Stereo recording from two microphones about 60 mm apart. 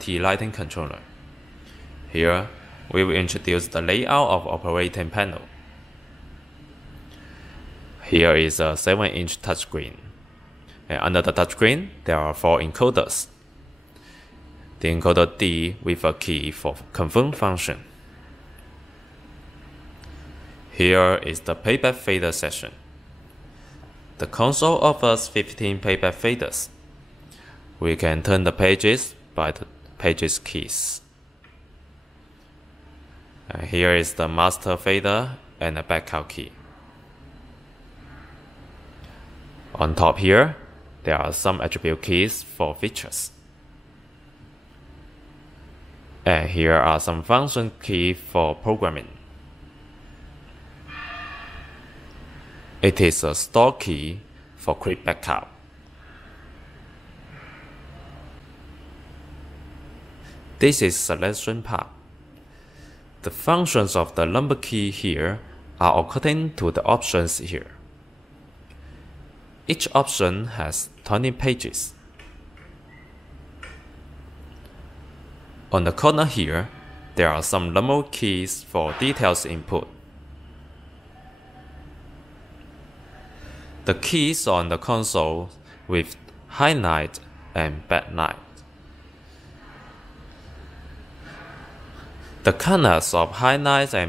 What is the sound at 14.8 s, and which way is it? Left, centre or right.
Speech, centre.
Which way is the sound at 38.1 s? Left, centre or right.
Centre.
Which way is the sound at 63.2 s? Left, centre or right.
Centre.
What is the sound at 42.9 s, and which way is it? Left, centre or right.
Speech, centre.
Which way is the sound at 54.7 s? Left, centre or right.
Centre.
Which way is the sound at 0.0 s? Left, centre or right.
Centre.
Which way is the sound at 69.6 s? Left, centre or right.
Centre.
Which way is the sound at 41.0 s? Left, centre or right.
Centre.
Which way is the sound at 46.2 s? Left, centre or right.
Centre.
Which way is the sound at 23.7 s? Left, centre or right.
Centre.